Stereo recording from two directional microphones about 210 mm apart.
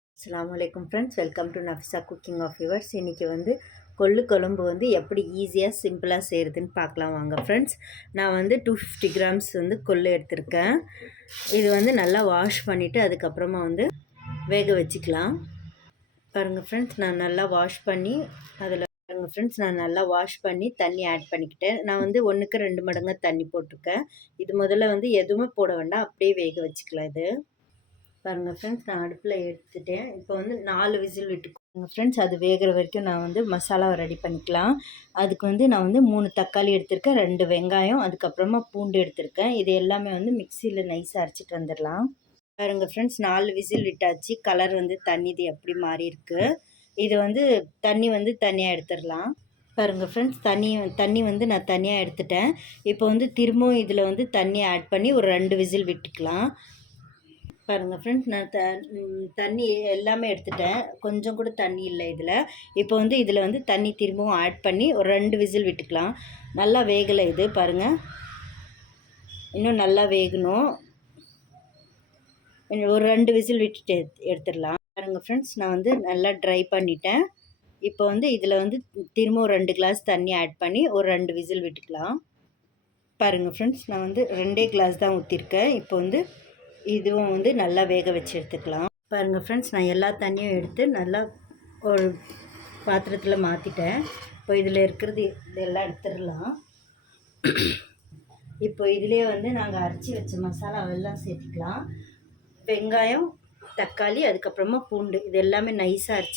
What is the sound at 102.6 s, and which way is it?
Speech, 45° left (ahead or behind).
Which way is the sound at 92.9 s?
50° left (ahead or behind).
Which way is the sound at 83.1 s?
45° left (ahead or behind).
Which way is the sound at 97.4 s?
55° left (ahead or behind).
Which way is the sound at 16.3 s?
50° left (ahead or behind).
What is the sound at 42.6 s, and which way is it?
A woman's voice, 40° left (ahead or behind).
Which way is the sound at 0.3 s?
20° left (ahead or behind).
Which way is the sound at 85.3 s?
45° left (ahead or behind).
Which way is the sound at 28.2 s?
15° left (ahead or behind).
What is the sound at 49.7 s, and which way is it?
A woman's voice, 25° left (ahead or behind).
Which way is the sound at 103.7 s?
60° left (ahead or behind).